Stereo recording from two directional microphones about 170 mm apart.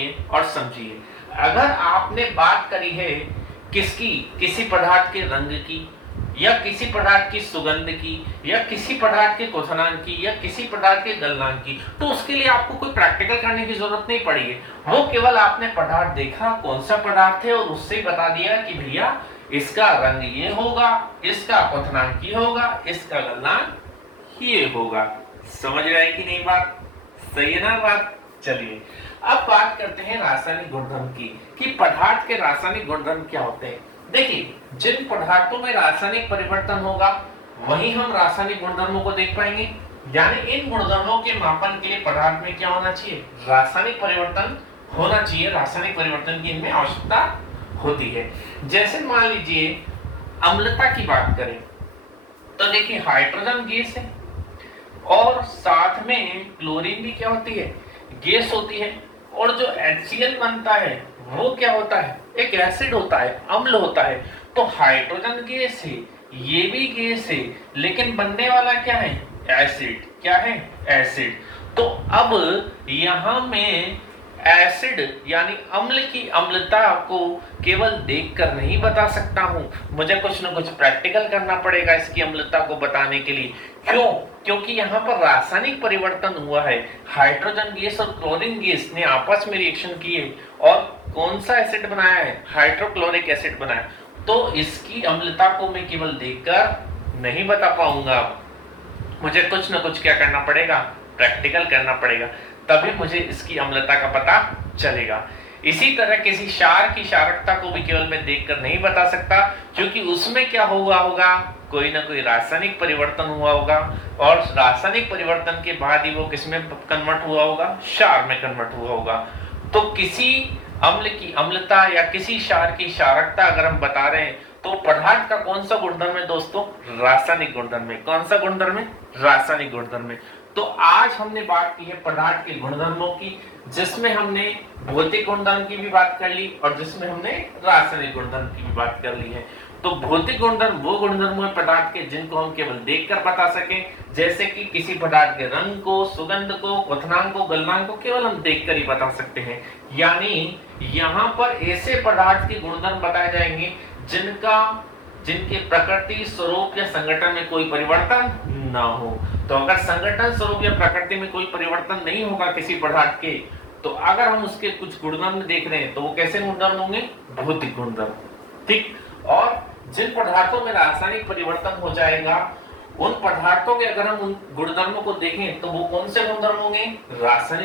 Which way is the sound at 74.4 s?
5° right (ahead or behind).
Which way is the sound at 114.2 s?
5° right (ahead or behind).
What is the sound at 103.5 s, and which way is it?
Speech, 5° right (ahead or behind).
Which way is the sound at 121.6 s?
Centre (ahead or behind).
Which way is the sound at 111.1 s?
10° right (ahead or behind).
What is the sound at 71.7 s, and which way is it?
Speech, 10° right (ahead or behind).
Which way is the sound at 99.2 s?
10° right (ahead or behind).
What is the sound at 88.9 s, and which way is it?
Speech, centre (ahead or behind).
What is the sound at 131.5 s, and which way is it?
Speech, 20° left (ahead or behind).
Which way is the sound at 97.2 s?
10° right (ahead or behind).